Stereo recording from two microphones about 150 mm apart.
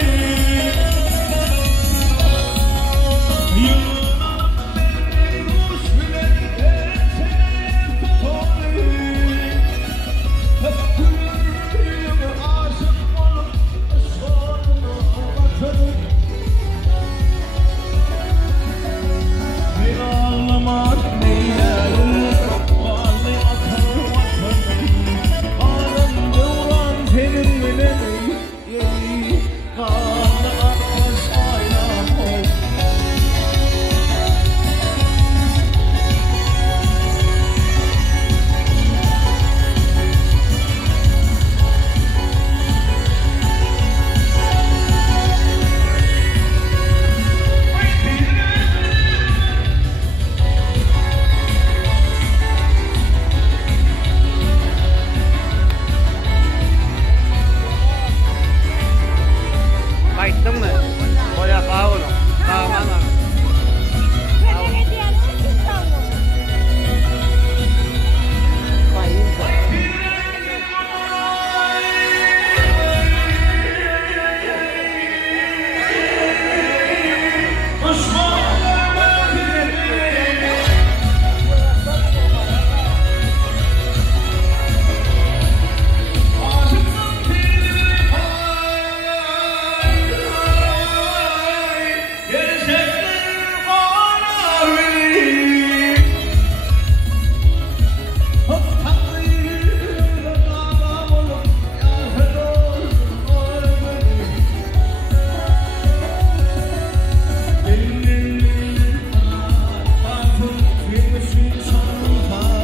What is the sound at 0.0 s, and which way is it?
Music, 10° left (ahead or behind).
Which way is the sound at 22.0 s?
20° left (ahead or behind).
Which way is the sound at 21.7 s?
10° left (ahead or behind).